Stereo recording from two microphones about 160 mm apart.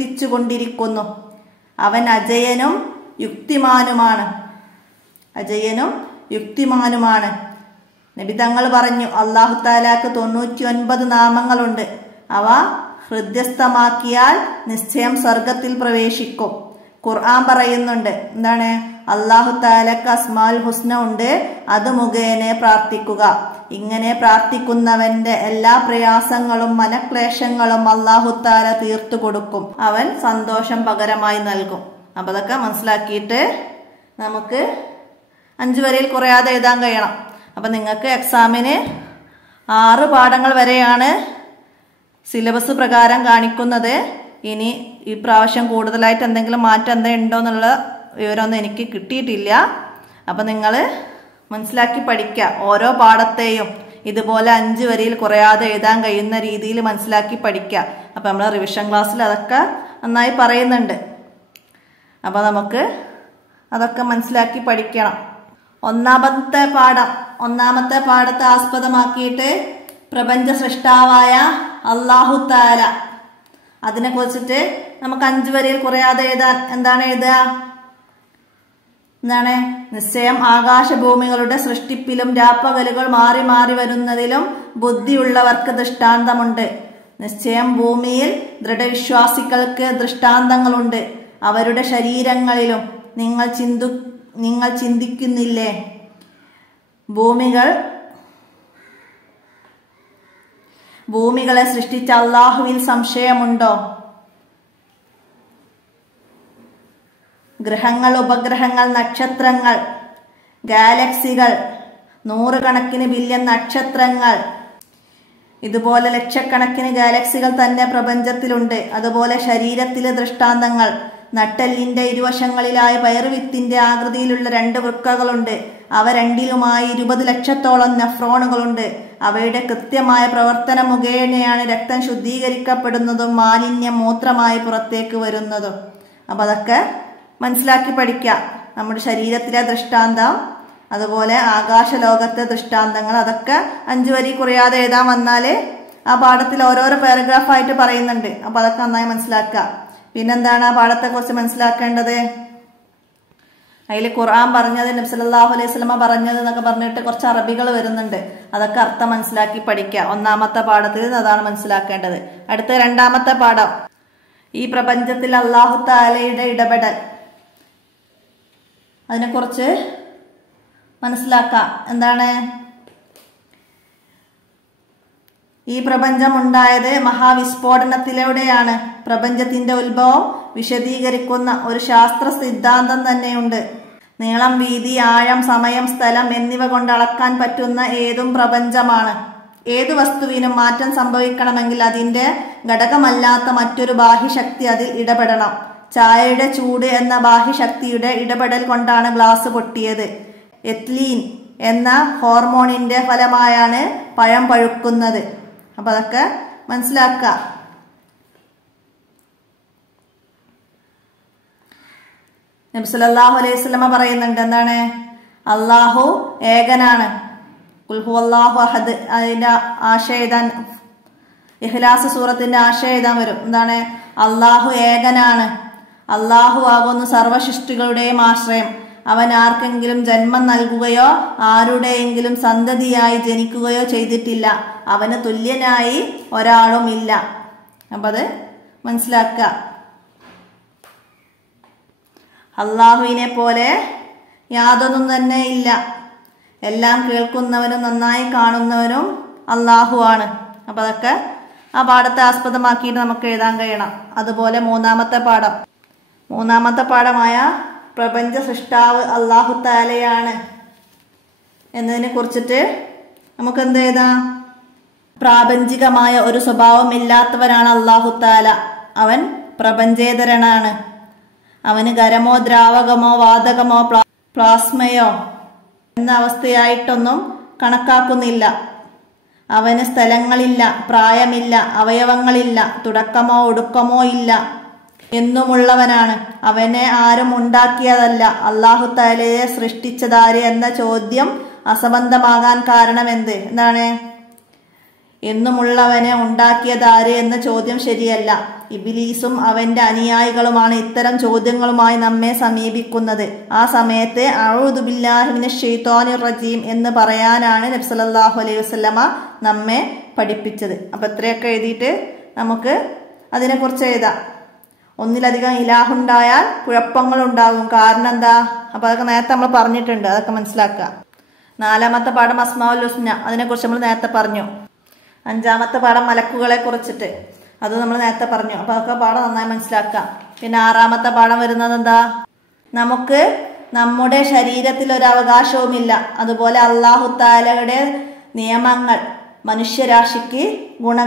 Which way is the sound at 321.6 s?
Centre (ahead or behind).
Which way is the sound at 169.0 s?
30° left (ahead or behind).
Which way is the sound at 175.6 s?
20° left (ahead or behind).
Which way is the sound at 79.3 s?
20° left (ahead or behind).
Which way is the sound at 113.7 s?
20° left (ahead or behind).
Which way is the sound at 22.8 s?
15° left (ahead or behind).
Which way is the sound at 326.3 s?
5° left (ahead or behind).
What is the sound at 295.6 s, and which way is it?
A woman's voice, 25° left (ahead or behind).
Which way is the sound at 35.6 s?
5° left (ahead or behind).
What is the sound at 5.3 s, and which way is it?
A woman's voice, 20° left (ahead or behind).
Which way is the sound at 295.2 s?
30° left (ahead or behind).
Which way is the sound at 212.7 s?
20° left (ahead or behind).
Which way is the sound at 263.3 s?
40° left (ahead or behind).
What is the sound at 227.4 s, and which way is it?
A woman's voice, 30° left (ahead or behind).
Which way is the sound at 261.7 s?
20° left (ahead or behind).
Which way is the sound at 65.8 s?
10° right (ahead or behind).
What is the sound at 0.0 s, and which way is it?
A woman's voice, 20° left (ahead or behind).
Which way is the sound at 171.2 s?
25° left (ahead or behind).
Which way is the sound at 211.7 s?
25° left (ahead or behind).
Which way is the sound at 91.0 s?
20° left (ahead or behind).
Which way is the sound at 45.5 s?
5° left (ahead or behind).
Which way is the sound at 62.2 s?
Centre (ahead or behind).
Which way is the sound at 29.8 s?
15° left (ahead or behind).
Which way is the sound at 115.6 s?
20° left (ahead or behind).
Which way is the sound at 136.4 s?
15° left (ahead or behind).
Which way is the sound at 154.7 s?
20° left (ahead or behind).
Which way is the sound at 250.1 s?
Centre (ahead or behind).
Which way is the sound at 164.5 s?
10° left (ahead or behind).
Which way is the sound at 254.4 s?
30° right (ahead or behind).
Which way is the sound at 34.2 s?
20° left (ahead or behind).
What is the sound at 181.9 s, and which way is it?
A woman's voice, 15° left (ahead or behind).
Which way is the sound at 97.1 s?
20° left (ahead or behind).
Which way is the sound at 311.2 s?
5° left (ahead or behind).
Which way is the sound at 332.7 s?
15° left (ahead or behind).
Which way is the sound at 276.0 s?
35° left (ahead or behind).